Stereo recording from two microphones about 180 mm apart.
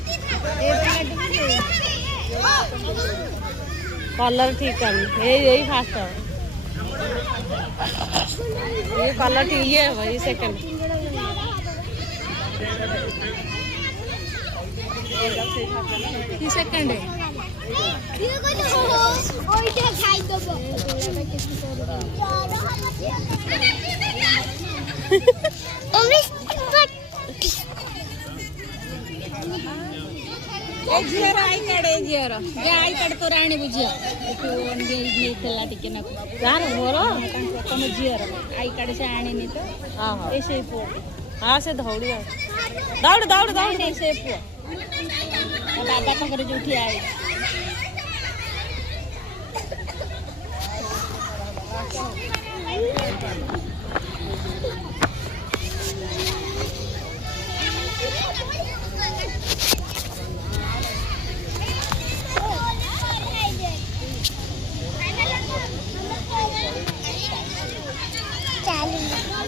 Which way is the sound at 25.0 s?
10° right (ahead or behind).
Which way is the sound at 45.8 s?
45° left (ahead or behind).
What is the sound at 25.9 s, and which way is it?
Children playing, 25° left (ahead or behind).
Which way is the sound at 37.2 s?
40° left (ahead or behind).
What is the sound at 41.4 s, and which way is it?
Speech, 15° left (ahead or behind).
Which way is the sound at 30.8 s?
40° left (ahead or behind).